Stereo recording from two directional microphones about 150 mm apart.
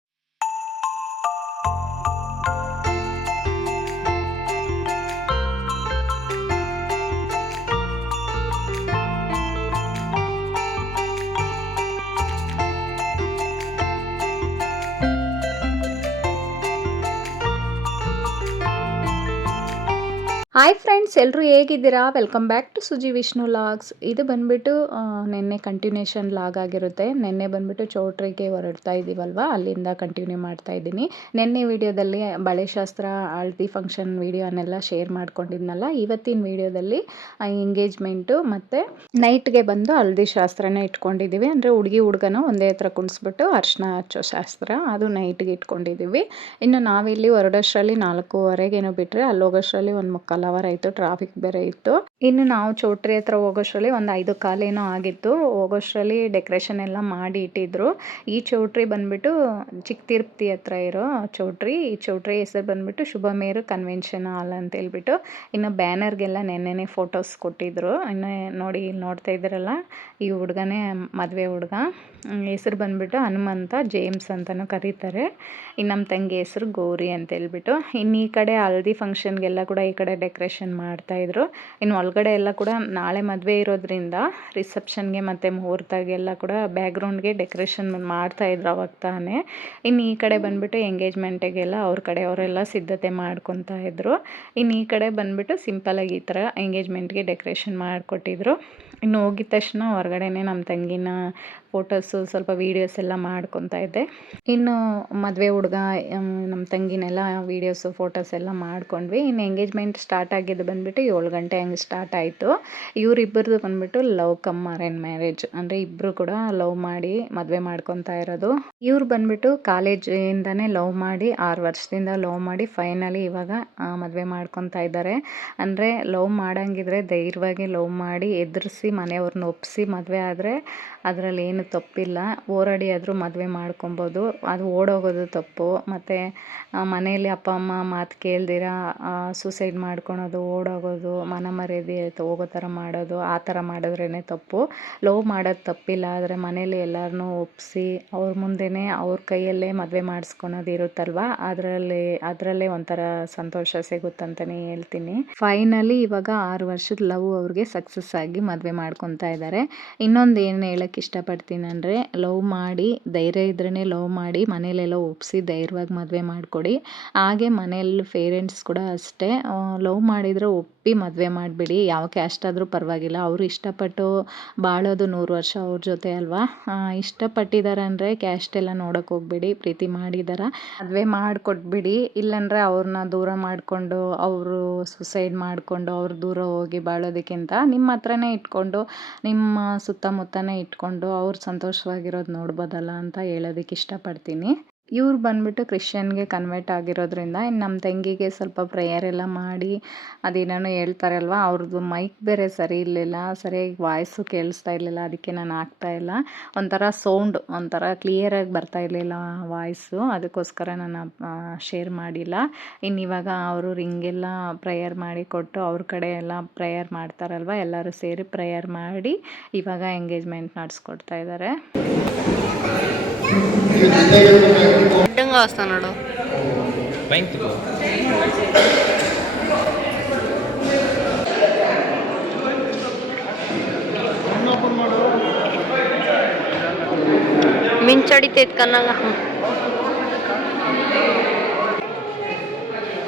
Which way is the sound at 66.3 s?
15° right (ahead or behind).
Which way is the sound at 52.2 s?
20° right (ahead or behind).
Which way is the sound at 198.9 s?
25° right (ahead or behind).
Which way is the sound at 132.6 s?
20° right (ahead or behind).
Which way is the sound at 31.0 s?
20° right (ahead or behind).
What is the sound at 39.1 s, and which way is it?
Speech, 40° right (ahead or behind).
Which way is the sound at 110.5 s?
15° right (ahead or behind).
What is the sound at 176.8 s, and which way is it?
Speech, 30° right (ahead or behind).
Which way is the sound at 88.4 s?
15° right (ahead or behind).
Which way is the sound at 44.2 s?
40° right (ahead or behind).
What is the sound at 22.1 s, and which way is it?
Speech, 20° right (ahead or behind).